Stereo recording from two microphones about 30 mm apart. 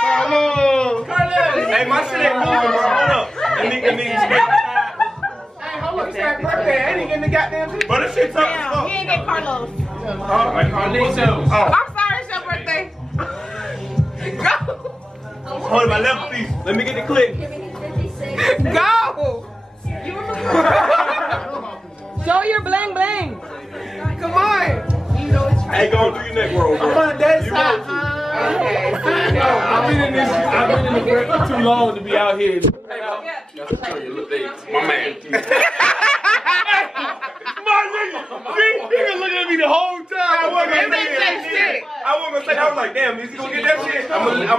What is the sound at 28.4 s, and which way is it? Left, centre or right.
Chatter, right.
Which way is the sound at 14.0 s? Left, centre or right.
Right.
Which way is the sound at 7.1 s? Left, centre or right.
Centre.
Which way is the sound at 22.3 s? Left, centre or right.
Right.